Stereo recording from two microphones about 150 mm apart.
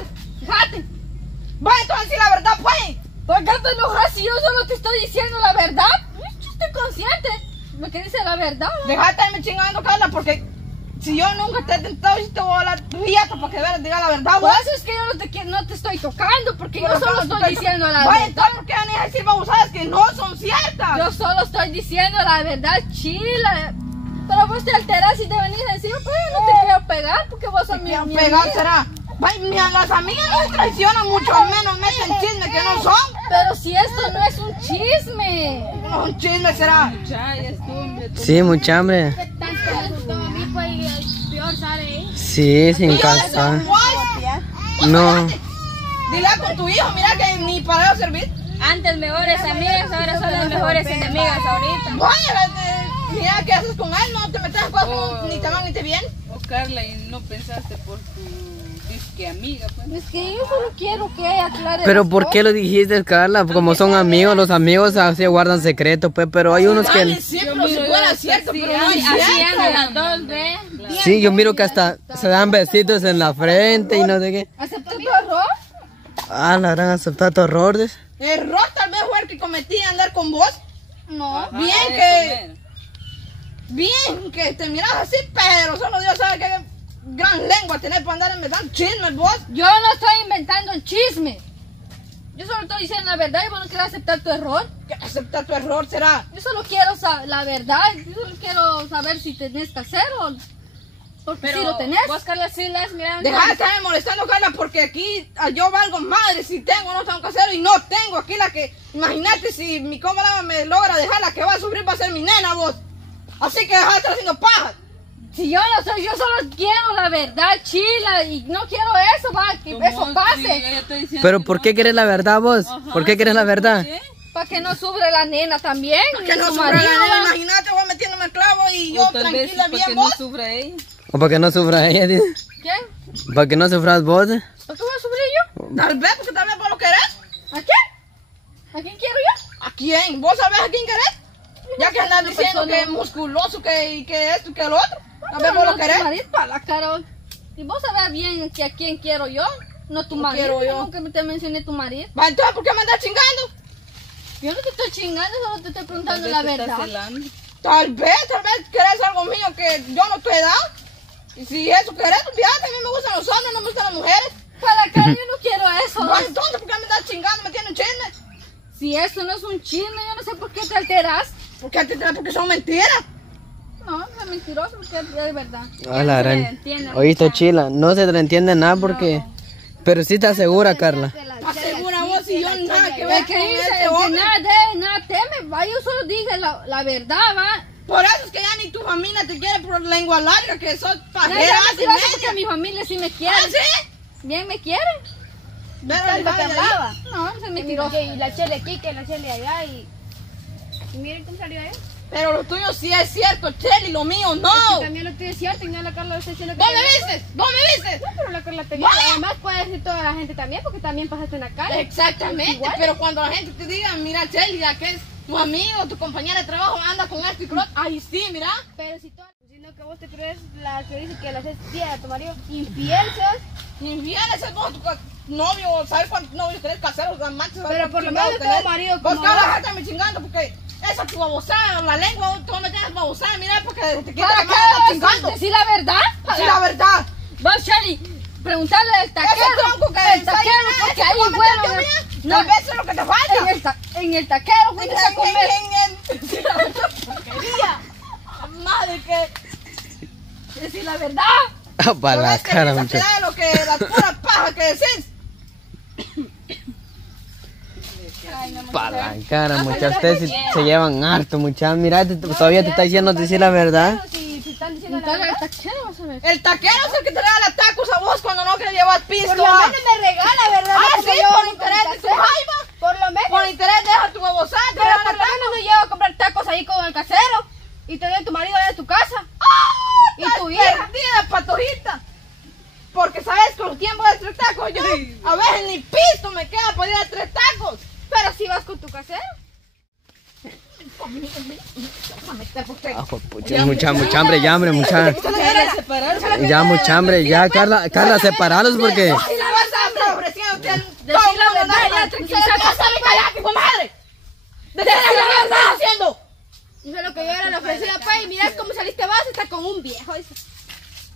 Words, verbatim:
Fíjate. Vaya tú a decir la verdad, pues. ¿Por qué te enojas si yo solo te estoy diciendo la verdad? Yo estoy consciente de lo que dice la verdad. Déjate de me chingando, Carla, porque si yo nunca te he tentado, yo te voy a hablar riata para que veas, diga la verdad. Por eso es que yo no te, no te estoy tocando, porque pero yo solo estoy diciendo la vaya, verdad. Vaya, ¿por qué van a decir babosadas que no son ciertas? Yo solo estoy diciendo la verdad, chila. Pero vos te alteras y te venís a decir, pues yo no te quiero pegar, porque vos sos mi amiga. pegar será? Vaya, ni a las amigas nos traicionan, mucho menos meten chisme que no son. Pero si esto no es un chisme. No, un chisme será. Mucha, ya estuvo, sí, mucha hambre. Sí, sin calzar. No. Dile con tu hijo, mira que ni para eso servir. Antes mejores amigas, ahora son las mejores enemigas ahorita. Vaya, mira qué haces con él, no te metas en cosas oh. ni te van ni te vienen. Oh, Carla, y no pensaste por tu disque amiga, pues. Es que yo solo quiero que ella aclare. Pero ¿por qué lo dijiste, Carla? Como son amigos, los amigos así guardan secretos, pues, pero hay unos que... Siempre si fuera cierto, pero no es cierto. Dos, ¿ve? Sí, yo miro que hasta se dan besitos en la frente y no sé qué. ¿Aceptó tu error? Ah, la gran aceptar tu error. ¿Error tal vez fue el que cometí andar con vos? No. Bien que... Bien que te miras así, pero solo Dios sabe qué gran lengua tenés para andar inventando chismes vos. Yo no estoy inventando un chisme. Yo solo estoy diciendo la verdad y vos no querés aceptar tu error. ¿Qué aceptar tu error será? Yo solo quiero saber la verdad. Yo solo quiero saber si tenés que hacer o... Porque pero si lo tenés. Vos, Carla, sí las mirando. Deja de estarme molestando, Carla, porque aquí yo valgo madre. Si tengo o no tengo que hacerlo y no tengo. Aquí la que... Imagínate si mi cámara me logra dejar, la que va a sufrir va a ser mi nena, vos. Así que deja de estar haciendo paja. Si yo no soy, yo solo quiero la verdad, chila, y no quiero eso, va, que eso pase. Pero ¿por qué querés la verdad vos? Ajá, ¿por qué querés la verdad? Para que no sufra la nena también. Para que no sufra la nena, imagínate, vos metiéndome el clavo y yo tranquila bien vos. Para que no sufra ella. O para que no sufra ella, dice. ¿Qué? Para que no sufras vos. ¿Para qué voy a sufrir yo? Tal vez, porque tal vez vos lo querés. ¿A quién? ¿A quién quiero yo? ¿A quién? ¿Vos sabés a quién querés? Ya que andas diciendo que es musculoso, que, que esto y que lo otro. A ver, vos lo querés. Para la cara. Y vos sabés bien que a quién quiero yo, no tu marido. Yo nunca te mencioné tu marido. Va, entonces, ¿por qué me andas chingando? Yo no te estoy chingando, solo te estoy preguntando la verdad. Tal vez, tal vez querés algo mío que yo no te he dado. Y si eso querés, fíjate, a mí me gustan los hombres, no me gustan las mujeres. Para la cara, yo no quiero eso. Va, entonces, ¿por qué me andas chingando? ¿Me tienen chisme? Se eso no es un chisme, yo no sé por qué te alteras. ¿Por qué te alteras? Porque son mentiras. No, es mentiroso porque es verdad. Ah, la gran... Oíste, Chila, no se te entiende nada porque... No. Pero sí estás segura, Carla. ¿Estás segura vos y yo nada que ver? ¿Qué dice? Nada de, nada teme, va, yo solo dije la, la verdad, va. Por eso es que ya ni tu familia te quiere por lengua larga, que sos pajera. No, no, porque mi familia sí me quiere. ¿Ah, sí? Bien me quiere. Pero te hablaba. No, se me tiró. Y la chele aquí, que la chele allá y... y miren cómo salió allá. Pero lo tuyo sí es cierto, Cheli, lo mío no. Es que también lo tuyo es cierto y no la Carla está diciendo que... ¿Dónde viste? ¿Dónde viste? No, pero la Carla te vio. Además puede decir toda la gente también, porque también pasaste en la calle. Exactamente, pero cuando la gente te diga, mira Cheli, ya que es tu amigo, tu compañera de trabajo anda con esto y con... Ay, sí, mira. Pero si tú... sino que vos te crees la que dice que la haces fiel a tu marido. Infiel sos. Infiel ese es vos, tu novio, ¿sabes cuántos novios tenés caseros, amantes? Pero por lo menos tengo marido como... Vos cada vez estás me chingando porque... Esa es tu babosada, la lengua, tú me tienes babosada, mira, porque te quiero chingando. ¿Decir la verdad? Sí, la verdad. Vos, Cheli, preguntarle al taquero. Ese tronco que el taquero, porque ahí, bueno, no, tal vez es lo que te falta. En el, ta, en el taquero fuiste a comer. En, en, en, sí, la verdad, porquería. Madre que... Decir la verdad. Ah, para la cara, muchacho. Es lo que, la pura paja que decís. Para la cara, muchachos, ustedes se, se llevan harto, muchachos. Mira, te, todavía te está diciendo decir la verdad. Si, si están diciendo la verdad. El taquero, vas a ver. El taquero es el que te regala tacos a vos cuando no quieres llevar pisto. Por lo menos me regala, ¿verdad? Ah, sí, por interés de tu jaiba. Por lo menos. Por interés deja tu babosada. Pero por lo menos no llevo a comprar tacos ahí con el casero. Y te doy tu marido allá de tu casa. ¡Ah! Y tu hija. Perdida, patojita. Porque sabes que los tiempos de tres tacos yo, a veces ni pisto me queda para ir a tres tacos. Pero si vas con tu casero. Mucha, mucha, mucha hambre, ya hambre, mucha. Ya mucha hambre, ya Carla, Carla, separados porque. Si la vas a estar ofreciendo, decir la verdad, ya tranquila, cállate, cállate, hijo madre. Decir la verdad haciendo. Eso es lo que yo era la ofrecida, pues, y mira cómo saliste vas, está con un viejo.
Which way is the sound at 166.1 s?
40° left (ahead or behind).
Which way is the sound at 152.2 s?
30° left (ahead or behind).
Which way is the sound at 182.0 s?
35° left (ahead or behind).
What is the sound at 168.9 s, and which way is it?
A woman's voice, 10° right (ahead or behind).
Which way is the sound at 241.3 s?
Centre (ahead or behind).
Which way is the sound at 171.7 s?
55° left (ahead or behind).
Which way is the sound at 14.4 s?
20° right (ahead or behind).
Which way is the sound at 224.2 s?
45° left (ahead or behind).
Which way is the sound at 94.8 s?
30° left (ahead or behind).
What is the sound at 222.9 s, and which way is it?
Speech, 5° left (ahead or behind).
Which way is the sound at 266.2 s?
40° left (ahead or behind).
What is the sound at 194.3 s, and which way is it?
A woman's voice, 10° left (ahead or behind).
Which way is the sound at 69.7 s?
5° left (ahead or behind).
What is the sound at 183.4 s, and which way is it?
A woman's voice, 15° right (ahead or behind).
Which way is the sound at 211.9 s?
75° left (ahead or behind).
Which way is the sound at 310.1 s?
40° left (ahead or behind).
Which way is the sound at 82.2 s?
10° left (ahead or behind).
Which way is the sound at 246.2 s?
10° left (ahead or behind).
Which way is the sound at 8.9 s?
20° left (ahead or behind).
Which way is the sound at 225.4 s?
60° left (ahead or behind).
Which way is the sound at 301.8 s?
5° left (ahead or behind).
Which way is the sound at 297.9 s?
15° right (ahead or behind).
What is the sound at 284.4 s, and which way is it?
Speech, 15° left (ahead or behind).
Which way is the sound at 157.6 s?
30° left (ahead or behind).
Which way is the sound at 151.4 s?
30° right (ahead or behind).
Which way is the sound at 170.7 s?
15° right (ahead or behind).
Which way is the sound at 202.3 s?
20° left (ahead or behind).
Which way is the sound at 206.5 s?
90° left.